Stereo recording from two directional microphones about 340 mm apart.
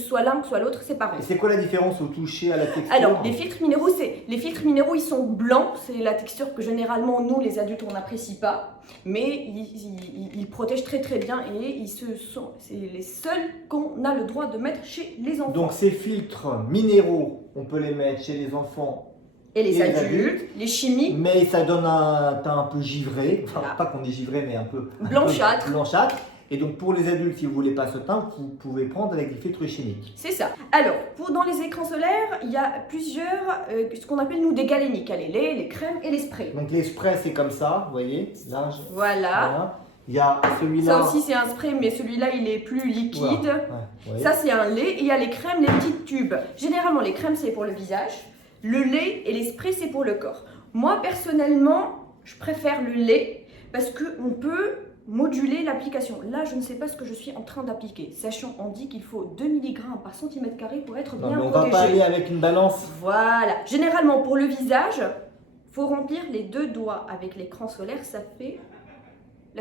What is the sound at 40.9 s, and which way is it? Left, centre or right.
A woman's voice, centre.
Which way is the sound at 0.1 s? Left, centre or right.
Centre.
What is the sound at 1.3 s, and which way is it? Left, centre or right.
Speech, centre.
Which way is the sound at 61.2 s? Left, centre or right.
Centre.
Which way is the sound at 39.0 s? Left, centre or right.
Centre.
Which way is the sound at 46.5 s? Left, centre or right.
Centre.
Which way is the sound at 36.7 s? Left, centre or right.
Centre.